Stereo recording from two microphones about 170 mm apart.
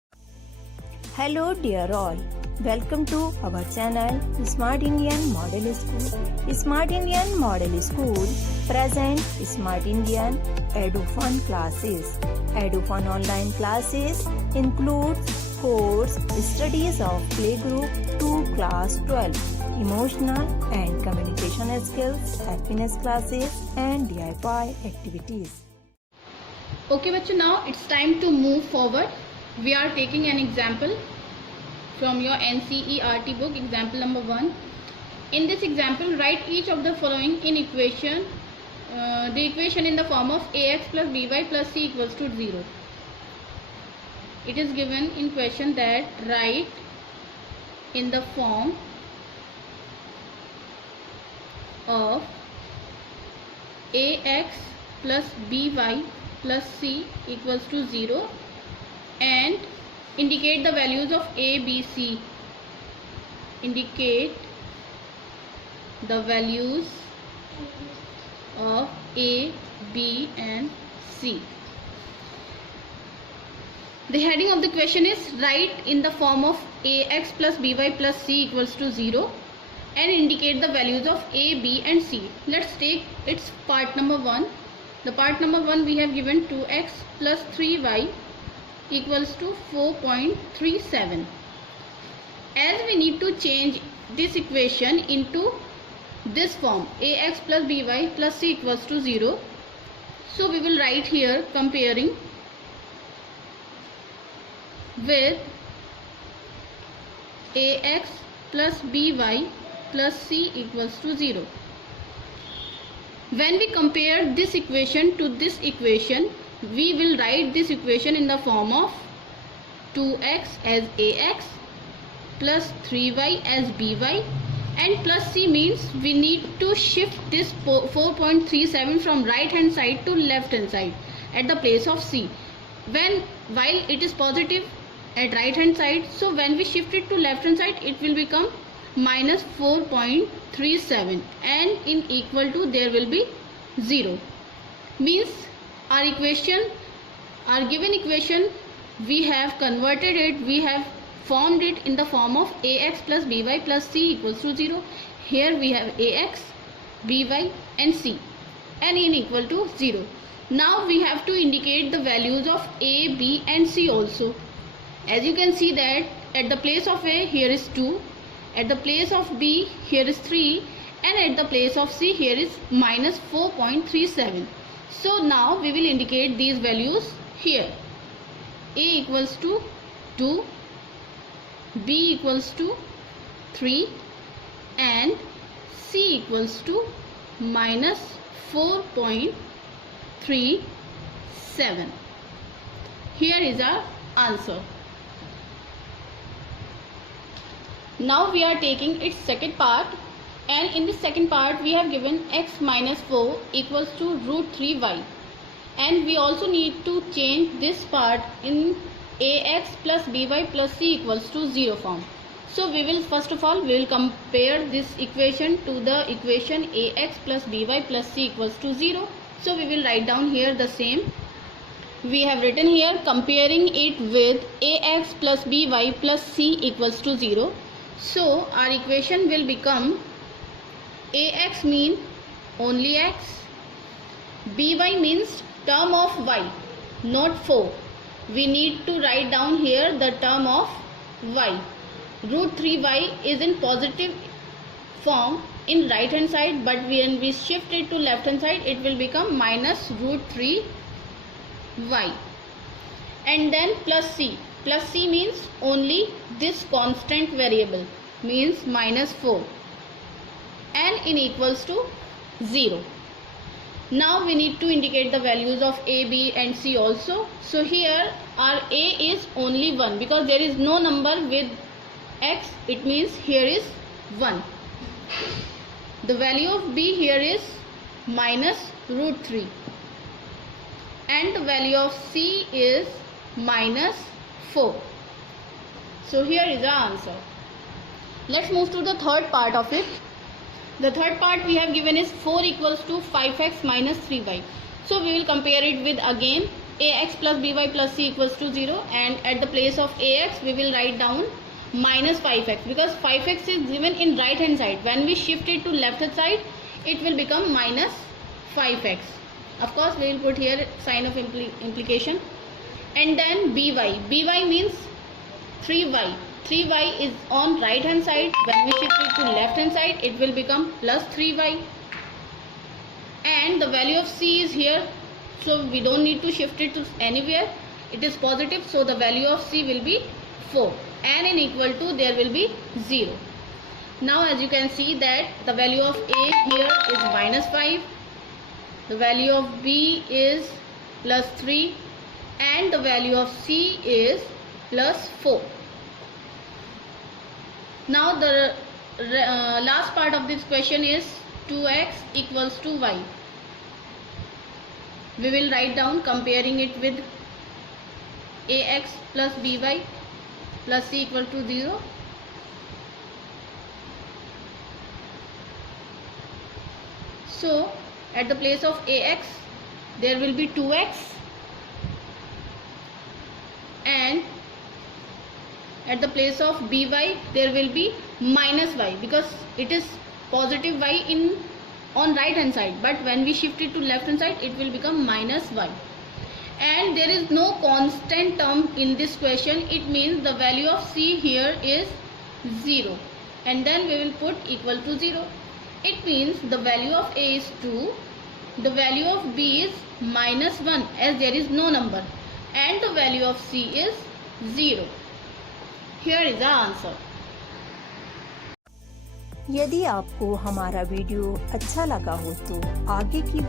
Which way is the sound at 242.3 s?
45° right (ahead or behind).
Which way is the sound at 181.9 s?
60° right (ahead or behind).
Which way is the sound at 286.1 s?
50° right (ahead or behind).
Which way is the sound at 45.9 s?
65° right (ahead or behind).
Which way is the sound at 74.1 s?
55° right (ahead or behind).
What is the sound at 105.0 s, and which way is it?
A woman's voice, 65° right (ahead or behind).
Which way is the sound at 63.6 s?
65° right (ahead or behind).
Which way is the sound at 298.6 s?
45° right (ahead or behind).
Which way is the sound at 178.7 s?
60° right (ahead or behind).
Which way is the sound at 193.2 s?
65° right (ahead or behind).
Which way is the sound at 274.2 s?
60° right (ahead or behind).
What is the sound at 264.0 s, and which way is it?
A woman's voice, 50° right (ahead or behind).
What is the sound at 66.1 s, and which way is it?
A woman's voice, 65° right (ahead or behind).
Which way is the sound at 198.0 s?
35° right (ahead or behind).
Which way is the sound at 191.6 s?
65° right (ahead or behind).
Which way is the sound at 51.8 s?
70° right (ahead or behind).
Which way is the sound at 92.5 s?
65° right (ahead or behind).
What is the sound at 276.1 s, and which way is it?
A woman's voice, 55° right (ahead or behind).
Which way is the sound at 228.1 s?
55° right (ahead or behind).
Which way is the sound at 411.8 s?
10° left (ahead or behind).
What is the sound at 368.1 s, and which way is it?
A woman's voice, 65° right (ahead or behind).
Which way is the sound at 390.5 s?
65° right (ahead or behind).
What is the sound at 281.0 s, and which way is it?
A woman's voice, 55° right (ahead or behind).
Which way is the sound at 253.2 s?
45° right (ahead or behind).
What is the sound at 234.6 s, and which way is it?
A woman's voice, 50° right (ahead or behind).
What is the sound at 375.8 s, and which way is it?
A woman's voice, 70° right (ahead or behind).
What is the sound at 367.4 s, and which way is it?
A woman's voice, 75° right (ahead or behind).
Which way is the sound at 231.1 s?
55° right (ahead or behind).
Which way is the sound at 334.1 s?
65° right (ahead or behind).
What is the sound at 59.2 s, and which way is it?
A woman's voice, 70° right (ahead or behind).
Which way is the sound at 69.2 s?
65° right (ahead or behind).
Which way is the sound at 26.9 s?
70° right (ahead or behind).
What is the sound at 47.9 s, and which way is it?
A woman's voice, 65° right (ahead or behind).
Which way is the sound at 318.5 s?
55° left (ahead or behind).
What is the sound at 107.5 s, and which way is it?
A woman's voice, 65° right (ahead or behind).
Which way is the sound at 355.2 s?
65° right (ahead or behind).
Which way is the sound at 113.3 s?
60° right (ahead or behind).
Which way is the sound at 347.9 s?
60° right (ahead or behind).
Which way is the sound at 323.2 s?
55° right (ahead or behind).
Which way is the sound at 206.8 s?
30° right (ahead or behind).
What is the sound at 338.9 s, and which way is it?
A woman's voice, 60° right (ahead or behind).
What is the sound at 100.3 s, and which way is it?
A woman's voice, 65° right (ahead or behind).